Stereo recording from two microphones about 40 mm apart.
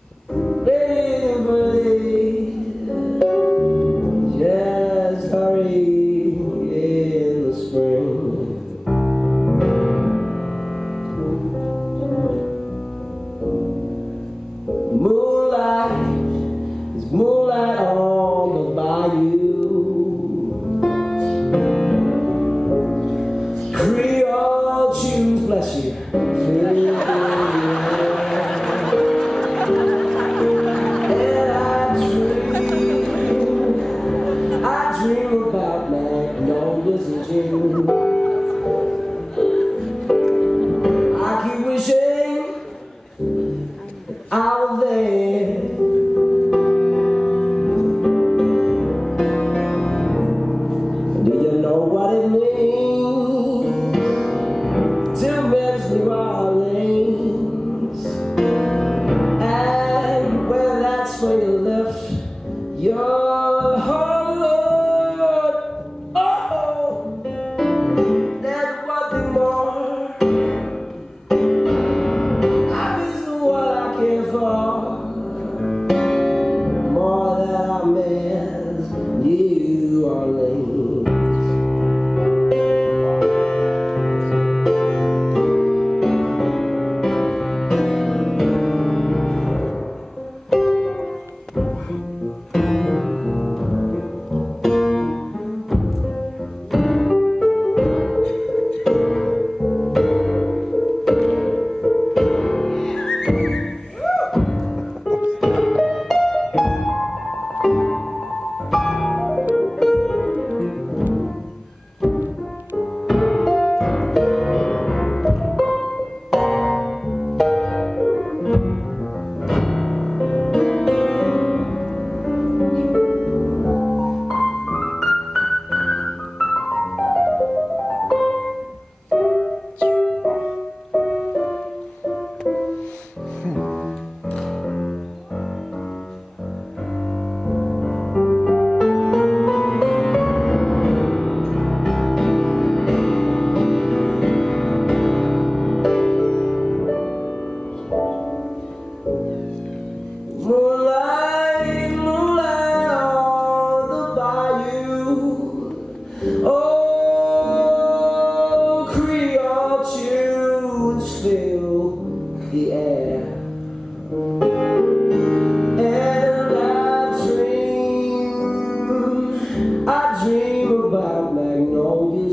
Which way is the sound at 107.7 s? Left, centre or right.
Centre.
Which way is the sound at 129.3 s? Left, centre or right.
Centre.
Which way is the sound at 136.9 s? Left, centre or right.
Centre.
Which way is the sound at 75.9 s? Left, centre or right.
Centre.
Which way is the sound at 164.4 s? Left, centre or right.
Centre.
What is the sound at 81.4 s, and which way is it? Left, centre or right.
Music, centre.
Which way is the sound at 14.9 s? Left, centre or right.
Centre.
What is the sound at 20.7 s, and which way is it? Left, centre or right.
Music, centre.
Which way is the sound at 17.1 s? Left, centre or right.
Centre.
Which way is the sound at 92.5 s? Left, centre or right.
Centre.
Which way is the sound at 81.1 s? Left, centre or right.
Centre.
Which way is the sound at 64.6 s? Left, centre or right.
Centre.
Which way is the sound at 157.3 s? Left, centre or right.
Centre.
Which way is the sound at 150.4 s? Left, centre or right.
Centre.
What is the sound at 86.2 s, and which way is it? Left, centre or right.
Music, centre.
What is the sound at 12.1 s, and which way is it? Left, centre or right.
Music, centre.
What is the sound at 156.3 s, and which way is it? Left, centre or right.
Mantra, centre.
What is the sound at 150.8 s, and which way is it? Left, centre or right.
Music, centre.